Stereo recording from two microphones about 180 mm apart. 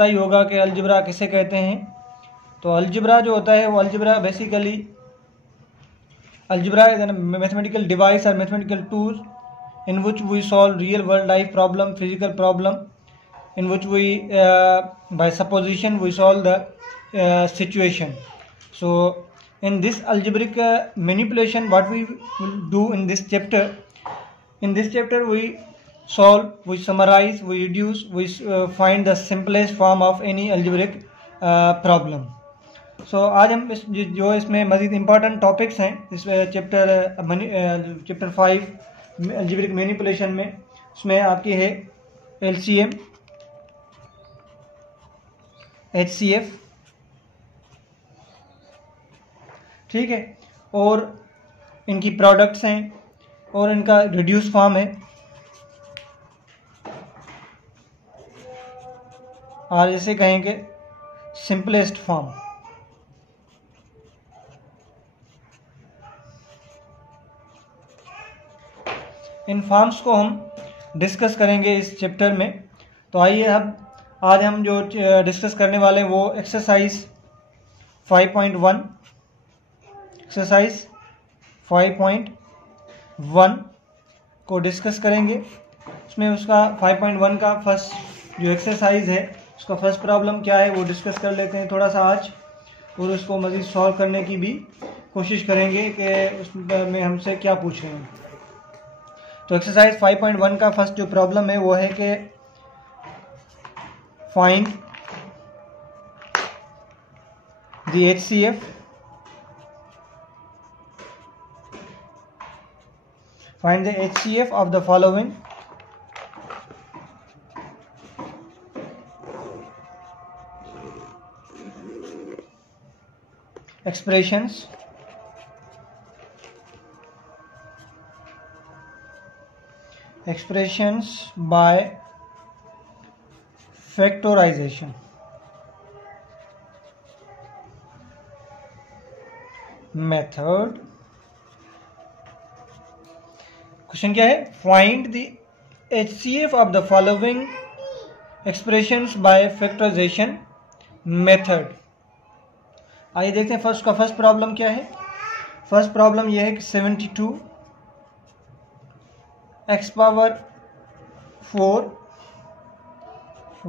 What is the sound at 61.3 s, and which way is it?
Speech, 25° left (ahead or behind).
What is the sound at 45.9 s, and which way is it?
A man's voice, 25° left (ahead or behind).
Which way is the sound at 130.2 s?
20° left (ahead or behind).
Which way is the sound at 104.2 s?
25° left (ahead or behind).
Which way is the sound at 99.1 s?
25° left (ahead or behind).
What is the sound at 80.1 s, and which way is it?
A woman's voice, 30° left (ahead or behind).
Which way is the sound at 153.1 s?
30° left (ahead or behind).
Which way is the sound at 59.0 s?
30° left (ahead or behind).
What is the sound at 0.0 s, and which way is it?
Speech, 30° left (ahead or behind).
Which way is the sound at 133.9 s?
25° left (ahead or behind).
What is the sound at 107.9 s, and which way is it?
Speech, 25° left (ahead or behind).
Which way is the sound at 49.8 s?
25° left (ahead or behind).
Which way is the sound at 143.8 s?
35° left (ahead or behind).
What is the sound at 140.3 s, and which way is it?
Speech, 30° left (ahead or behind).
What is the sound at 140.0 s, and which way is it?
Speech, 30° left (ahead or behind).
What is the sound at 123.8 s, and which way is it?
Speech, 25° left (ahead or behind).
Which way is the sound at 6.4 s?
30° left (ahead or behind).